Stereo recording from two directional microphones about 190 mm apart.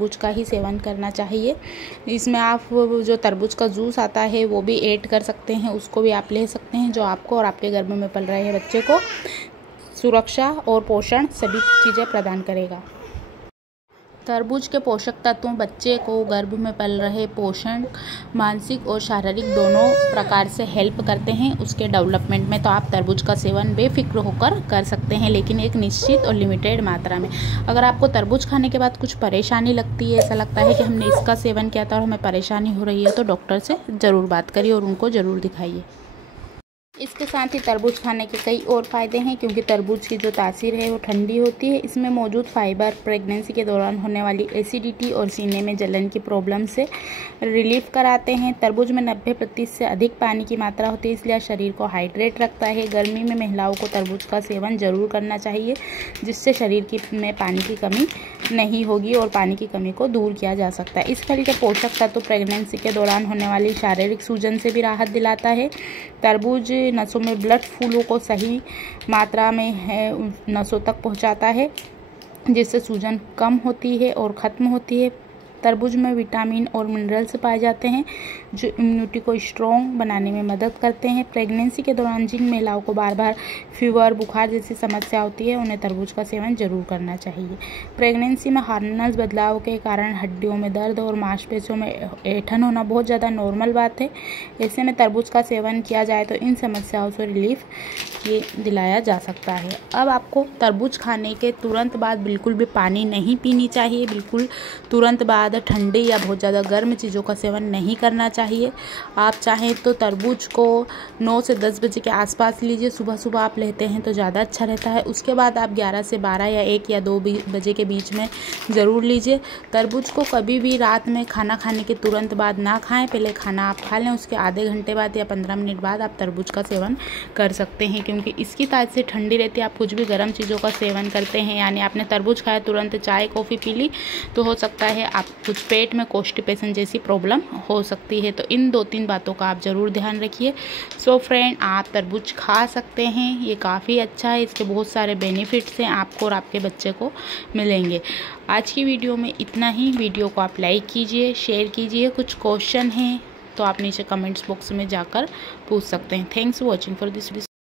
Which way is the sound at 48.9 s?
15° right (ahead or behind).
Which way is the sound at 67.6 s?
20° right (ahead or behind).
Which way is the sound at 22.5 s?
30° right (ahead or behind).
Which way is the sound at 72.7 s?
20° right (ahead or behind).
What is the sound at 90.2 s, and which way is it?
A woman's voice, 25° right (ahead or behind).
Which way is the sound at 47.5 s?
50° right (ahead or behind).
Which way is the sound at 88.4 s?
20° right (ahead or behind).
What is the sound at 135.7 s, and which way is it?
A woman's voice, 5° right (ahead or behind).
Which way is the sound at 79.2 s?
15° right (ahead or behind).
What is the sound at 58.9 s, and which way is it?
Speech, 15° right (ahead or behind).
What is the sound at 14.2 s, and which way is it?
A woman's voice, 25° right (ahead or behind).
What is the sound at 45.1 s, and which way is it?
Speech, 15° right (ahead or behind).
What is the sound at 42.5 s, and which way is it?
A woman's voice, 20° right (ahead or behind).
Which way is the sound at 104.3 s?
20° right (ahead or behind).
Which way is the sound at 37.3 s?
20° right (ahead or behind).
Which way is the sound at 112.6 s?
20° right (ahead or behind).